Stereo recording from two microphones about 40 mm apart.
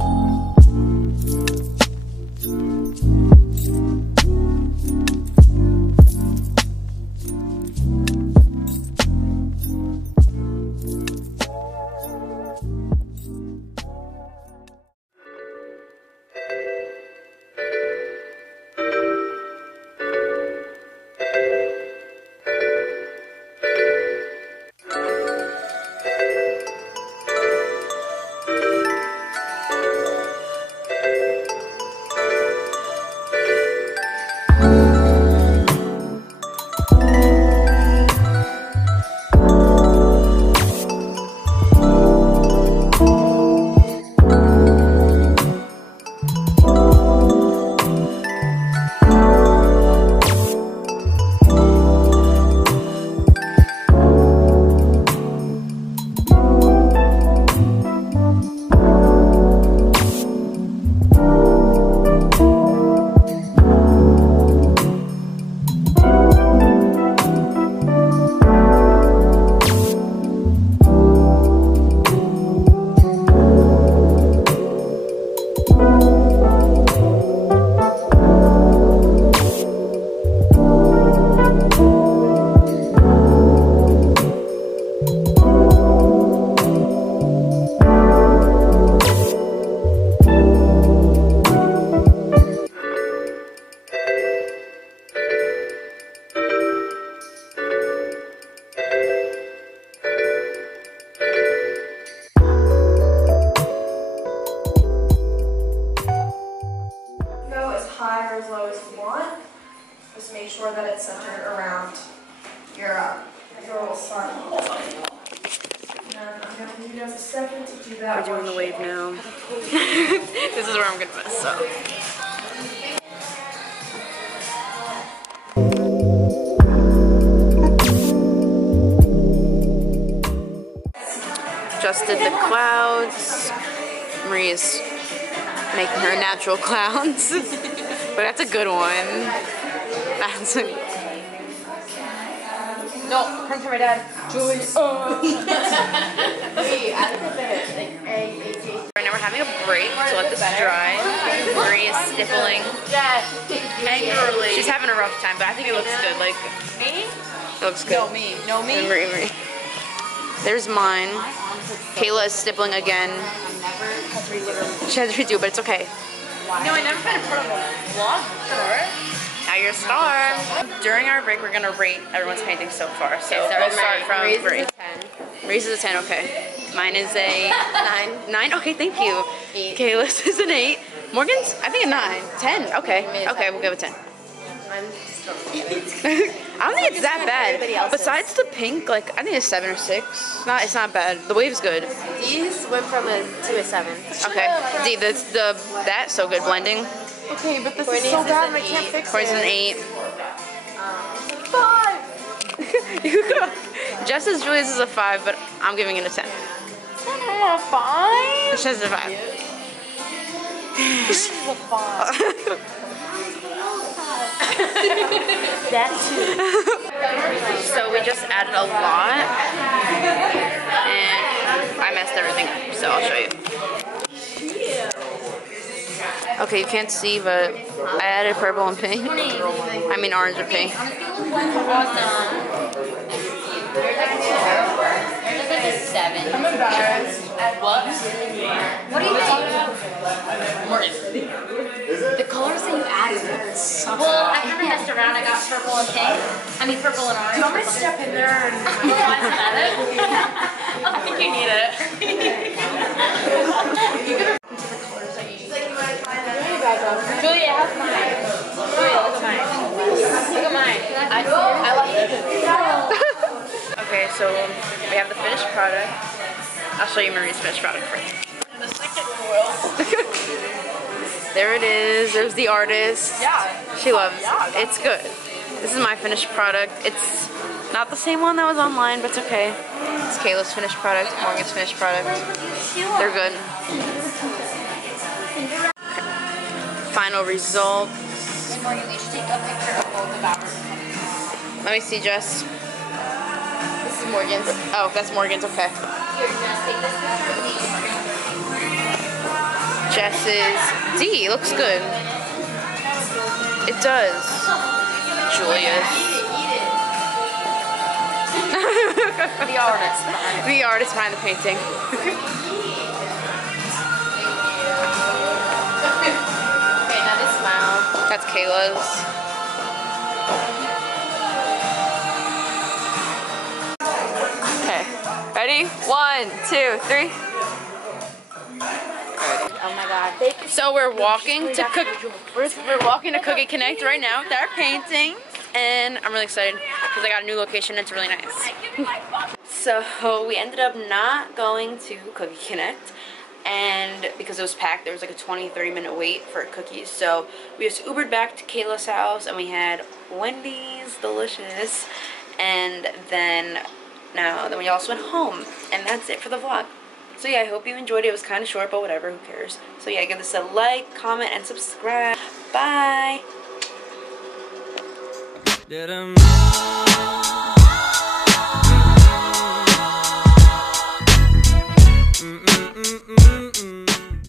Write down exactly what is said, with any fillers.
As low as you want. Just make sure that it's centered around your, uh, your little sun. And I'm going to give you guys a second to do that. We're doing the wave now. This is where I'm going to mess up. Just did the clouds. Maria's making her natural clouds. But that's a good one. That's a... No, come to my dad. Julie. Oh. Right now we're having a break to let this dry. Marie is stippling. Angrily. She's having a rough time, but I think it looks good. Like me? It looks good. No me. No me. Marie, Marie. There's mine. Kayla is stippling again. She has to redo, but it's okay. No, I never found a part of a vlog before. Now you're a star. During our break, we're gonna rate everyone's painting so far. So okay, we'll start from Marie's is a ten. Marie's is a ten. Okay. Mine is a nine. Nine. Okay, thank you. Eight. Kayla's is an eight. Morgan's, I think a nine. Ten. Okay. Okay, we'll give it a ten. Mine's still eight. I don't think it's that bad. Besides the pink, like I think it's seven or six. Not, it's not bad. The wave's good. These went from a to a seven. Okay. D, the the that's so good blending. Okay, but this is so bad and I can't fix it. Courtney's an eight. Um, five! Jess says Julius is a five, but I'm giving it a ten. I'm a five? It says a five. This is a five. That too. So we just added a lot, and I messed everything up, so I'll show you. Okay, you can't see, but I added purple and pink. I mean orange and pink. There's like a seven. I'm embarrassed. What? What do you think? The colors that you added. Well, I kind of messed around. I got purple and pink. I mean purple and orange. Do you want me to step in there and find some edit? I think you need it. You can into the colors that you use. Julia, how's mine? Julia, look at mine. Look at mine. I, I like it. Okay, so we have the finished product. I'll show you Marie's finished product first. The second world. There it is. There's the artist. Yeah. She loves it. Yeah, it's good. This is my finished product. It's not the same one that was online, but it's okay. It's Kayla's finished product, Morgan's finished product. They're good. Final results. Morgan, we should take a picture of both of ours. Let me see, Jess. This is Morgan's. Oh, that's Morgan's, okay. Here, Jess, take this picture. Jess's D looks good. It does. Julia's. The artist behind the artist behind the painting. Okay, now this smile. That's Kayla's. Okay, ready? One, two, three. Oh my God! So we're walking to cook. We're, we're walking to Cookie Connect right now with our painting, and I'm really excited because I got a new location. It's really nice. So we ended up not going to Cookie Connect, and because it was packed, there was like a twenty, thirty minute wait for cookies. So we just Ubered back to Kayla's house, and we had Wendy's, delicious, and then now then we also went home, and that's it for the vlog. So yeah, I hope you enjoyed it. It was kind of short, but whatever, who cares? So yeah, give this a like, comment, and subscribe. Bye!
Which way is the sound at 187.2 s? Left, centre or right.
Centre.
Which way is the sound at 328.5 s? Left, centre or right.
Left.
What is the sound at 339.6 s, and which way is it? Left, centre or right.
A woman's voice, centre.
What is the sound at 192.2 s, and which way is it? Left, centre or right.
A woman's voice, right.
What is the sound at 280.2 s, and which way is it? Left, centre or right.
Speech, centre.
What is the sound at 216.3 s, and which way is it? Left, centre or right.
Speech, centre.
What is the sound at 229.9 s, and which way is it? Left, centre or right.
A woman's voice, centre.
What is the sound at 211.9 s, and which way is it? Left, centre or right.
Speech, centre.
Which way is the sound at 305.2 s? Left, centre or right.
Centre.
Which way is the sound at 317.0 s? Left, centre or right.
Left.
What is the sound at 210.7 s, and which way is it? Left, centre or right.
Music, right.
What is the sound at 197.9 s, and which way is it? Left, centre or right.
A woman's voice, right.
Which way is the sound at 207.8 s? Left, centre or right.
Left.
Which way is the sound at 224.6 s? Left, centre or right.
Centre.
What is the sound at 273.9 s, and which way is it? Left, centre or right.
Speech, centre.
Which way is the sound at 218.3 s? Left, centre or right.
Centre.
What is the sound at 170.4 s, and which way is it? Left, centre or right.
Speech, left.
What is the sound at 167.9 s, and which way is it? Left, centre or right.
A woman's voice, left.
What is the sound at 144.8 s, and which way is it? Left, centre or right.
A woman's voice, centre.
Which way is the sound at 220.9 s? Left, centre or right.
Right.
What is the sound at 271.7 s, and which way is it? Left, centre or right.
Speech, centre.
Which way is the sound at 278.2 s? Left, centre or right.
Right.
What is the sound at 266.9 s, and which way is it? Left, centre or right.
Speech, centre.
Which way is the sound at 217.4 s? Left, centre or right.
Centre.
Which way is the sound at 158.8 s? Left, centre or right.
Centre.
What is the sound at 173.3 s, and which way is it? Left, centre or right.
Speech, left.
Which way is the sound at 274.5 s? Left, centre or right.
Right.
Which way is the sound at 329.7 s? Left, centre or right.
Right.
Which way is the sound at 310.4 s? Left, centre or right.
Centre.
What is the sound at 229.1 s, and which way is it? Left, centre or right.
A woman's voice, left.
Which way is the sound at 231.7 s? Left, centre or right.
Left.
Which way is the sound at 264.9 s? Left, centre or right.
Centre.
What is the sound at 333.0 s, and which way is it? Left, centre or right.
A woman's voice, centre.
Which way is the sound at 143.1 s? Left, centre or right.
Centre.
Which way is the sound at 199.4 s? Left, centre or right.
Centre.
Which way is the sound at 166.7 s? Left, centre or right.
Left.